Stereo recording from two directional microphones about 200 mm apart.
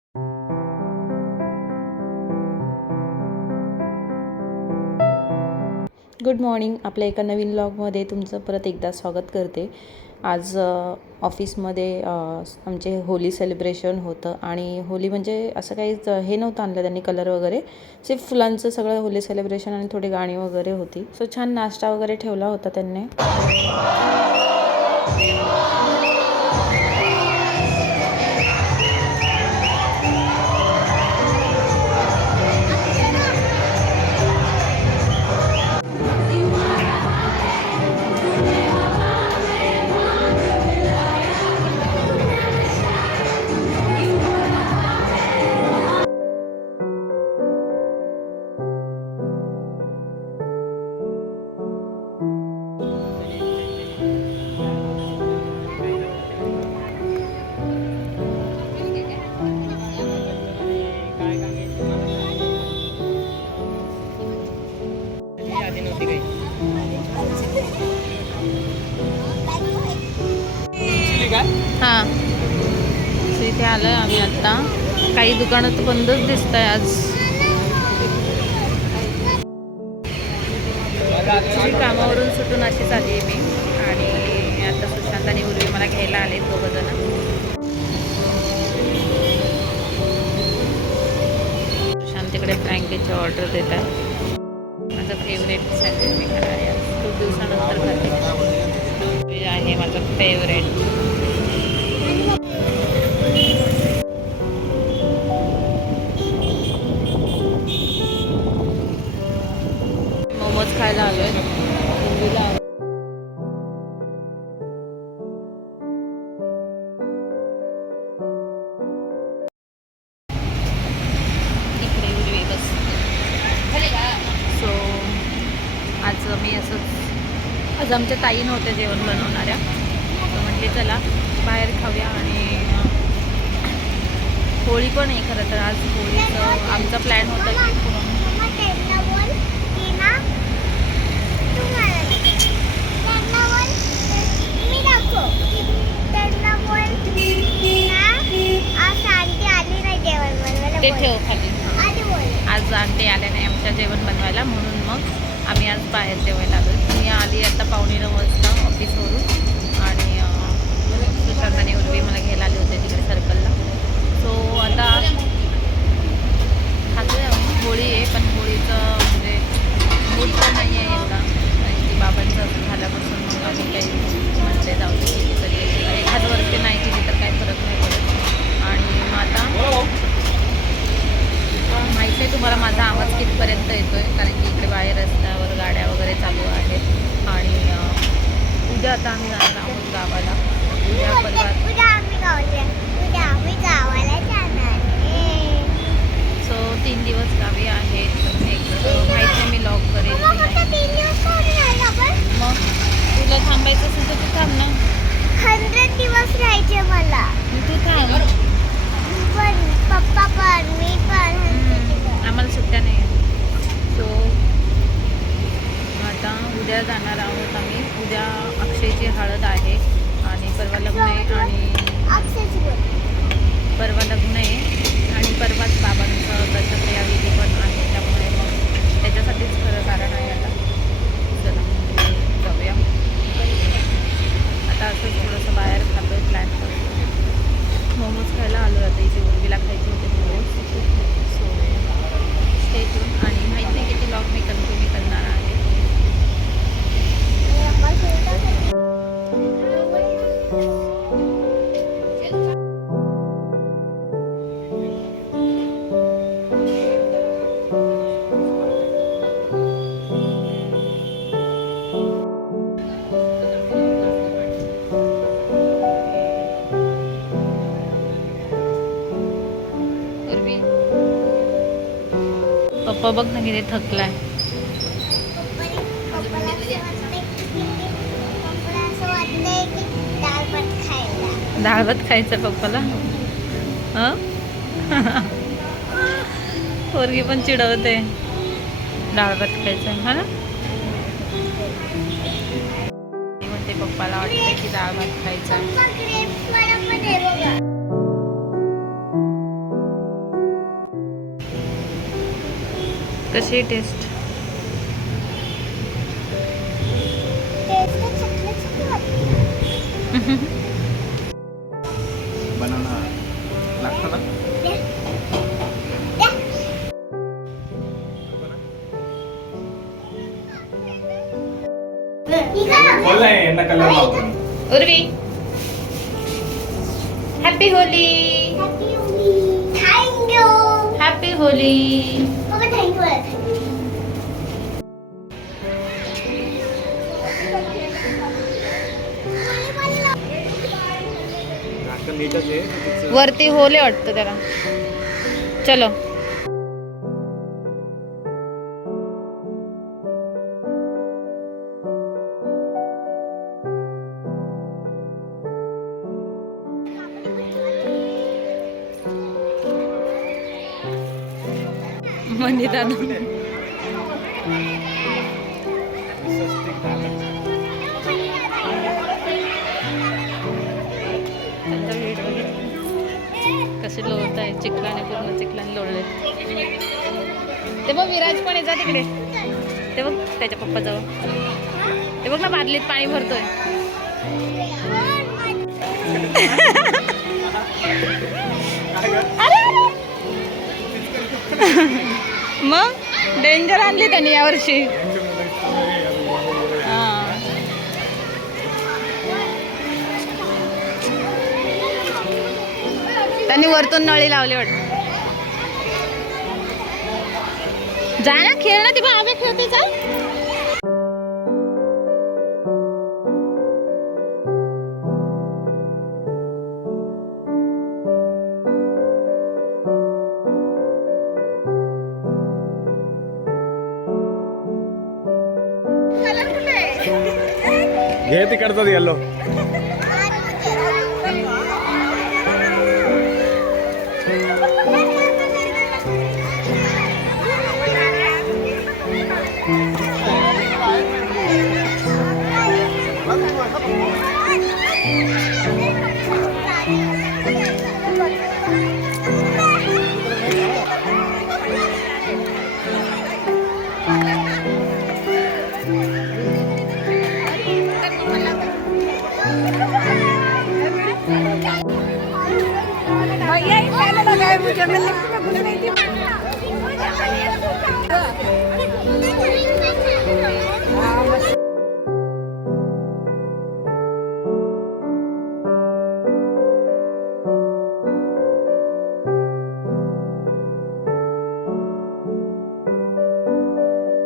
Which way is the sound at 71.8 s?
20° left (ahead or behind).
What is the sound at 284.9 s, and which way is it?
Speech, 5° right (ahead or behind).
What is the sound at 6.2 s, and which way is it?
A woman's voice, 5° left (ahead or behind).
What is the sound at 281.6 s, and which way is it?
A woman's voice, 10° left (ahead or behind).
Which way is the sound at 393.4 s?
5° left (ahead or behind).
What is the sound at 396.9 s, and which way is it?
Music, 20° left (ahead or behind).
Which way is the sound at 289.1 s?
15° left (ahead or behind).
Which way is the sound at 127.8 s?
20° left (ahead or behind).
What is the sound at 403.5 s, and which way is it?
A woman's voice, 15° left (ahead or behind).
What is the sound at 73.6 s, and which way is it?
Speech, 20° left (ahead or behind).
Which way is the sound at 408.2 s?
15° left (ahead or behind).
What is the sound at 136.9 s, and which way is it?
Speech, 10° left (ahead or behind).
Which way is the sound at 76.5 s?
Centre (ahead or behind).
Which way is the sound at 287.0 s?
5° right (ahead or behind).